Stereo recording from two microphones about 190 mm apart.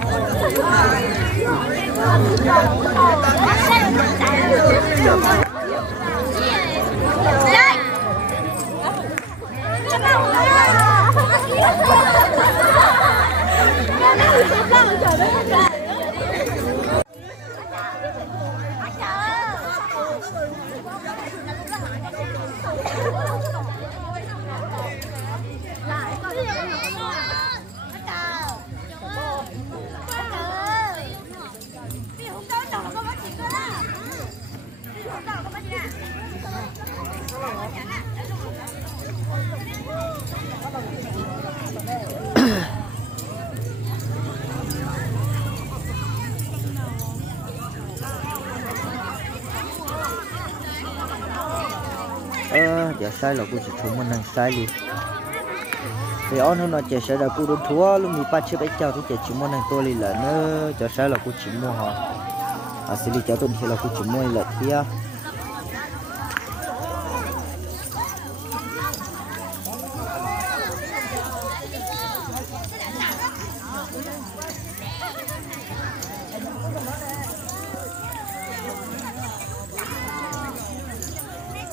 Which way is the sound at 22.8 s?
5° right (ahead or behind).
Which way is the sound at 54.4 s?
15° right (ahead or behind).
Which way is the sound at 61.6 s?
15° left (ahead or behind).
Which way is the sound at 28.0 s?
10° right (ahead or behind).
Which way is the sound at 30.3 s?
10° right (ahead or behind).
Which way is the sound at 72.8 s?
30° left (ahead or behind).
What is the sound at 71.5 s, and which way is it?
Children playing, 30° left (ahead or behind).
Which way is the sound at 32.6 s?
15° right (ahead or behind).